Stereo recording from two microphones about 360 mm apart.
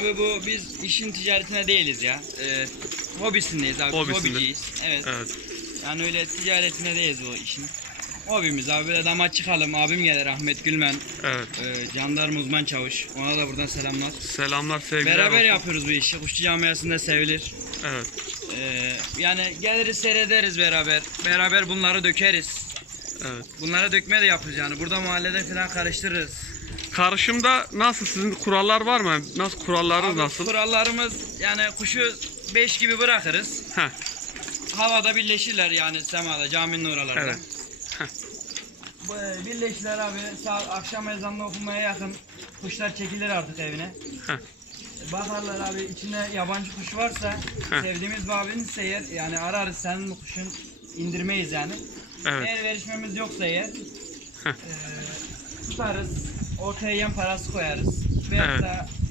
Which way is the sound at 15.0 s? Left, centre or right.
Centre.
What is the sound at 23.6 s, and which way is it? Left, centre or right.
Speech, centre.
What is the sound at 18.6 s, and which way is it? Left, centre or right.
Speech, centre.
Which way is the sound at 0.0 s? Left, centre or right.
Right.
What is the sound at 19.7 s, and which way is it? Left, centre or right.
Speech, centre.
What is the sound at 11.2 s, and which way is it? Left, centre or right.
Speech, centre.